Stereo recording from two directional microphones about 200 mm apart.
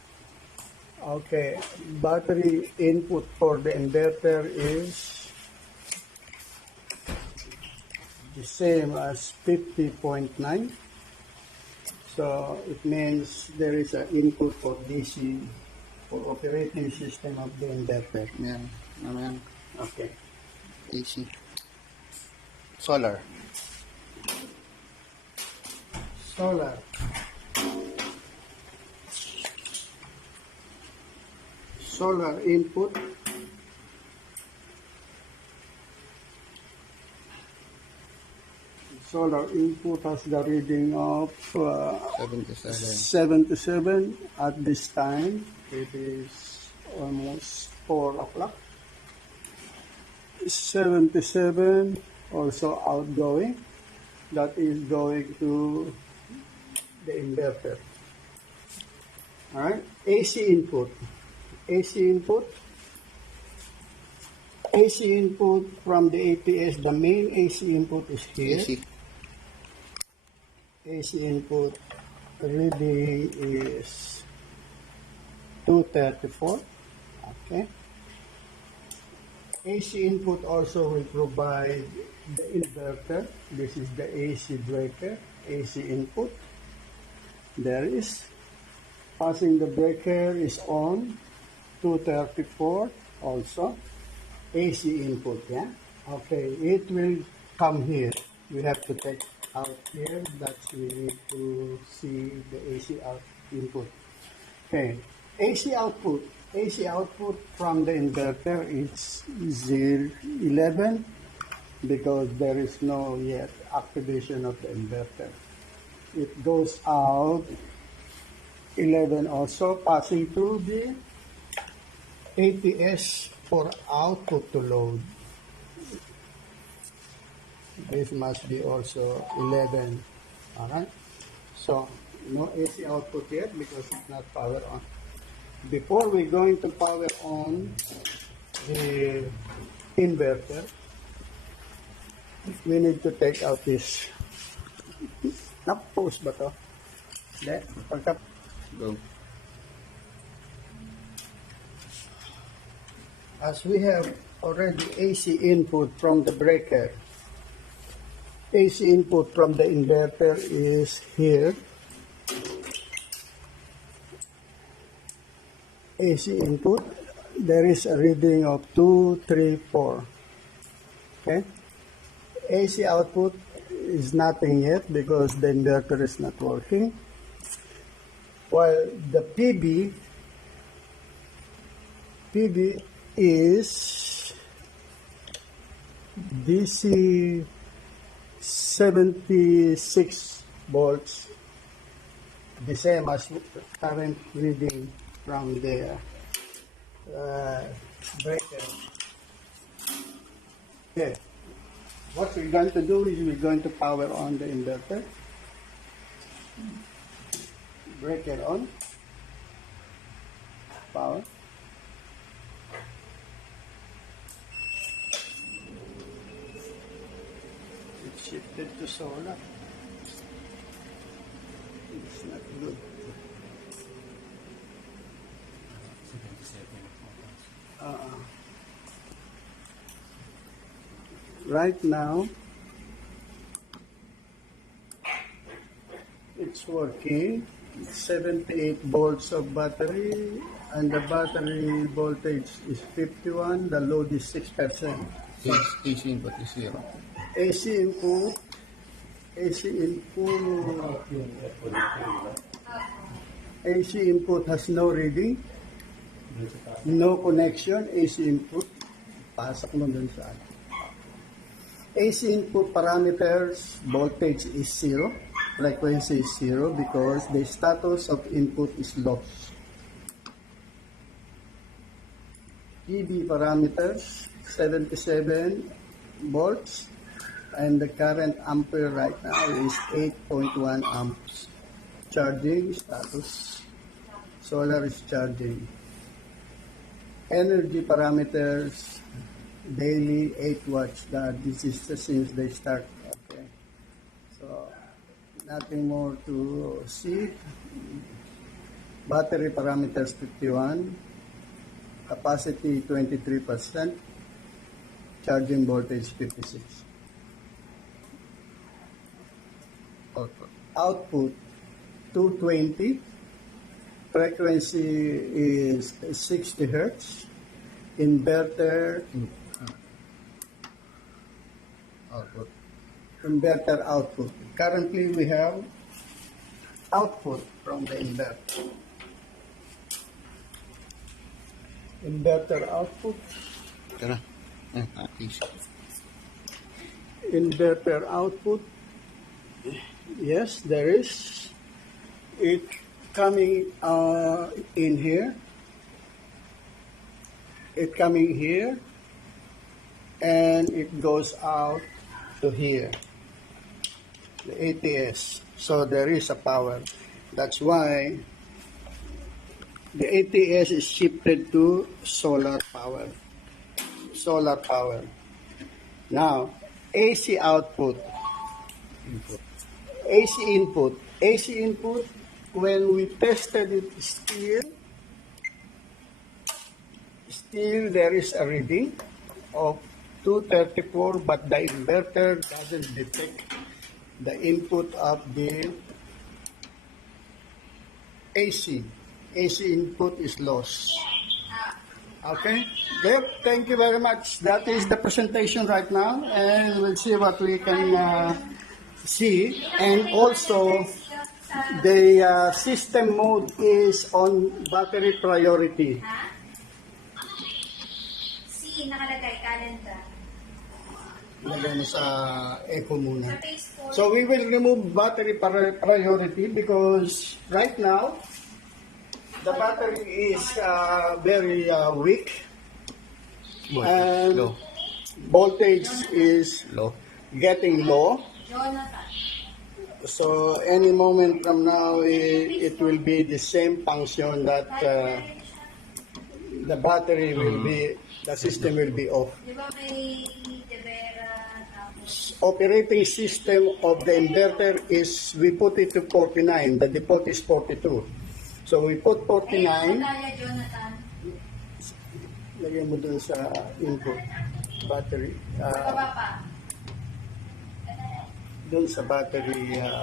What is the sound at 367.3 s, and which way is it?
Speech, centre (ahead or behind).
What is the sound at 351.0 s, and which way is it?
Speech, 10° right (ahead or behind).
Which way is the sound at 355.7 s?
20° right (ahead or behind).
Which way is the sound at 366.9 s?
10° right (ahead or behind).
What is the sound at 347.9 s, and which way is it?
Speech, 5° left (ahead or behind).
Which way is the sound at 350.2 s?
5° left (ahead or behind).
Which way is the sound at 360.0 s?
5° right (ahead or behind).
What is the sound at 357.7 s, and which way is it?
Speech, 10° right (ahead or behind).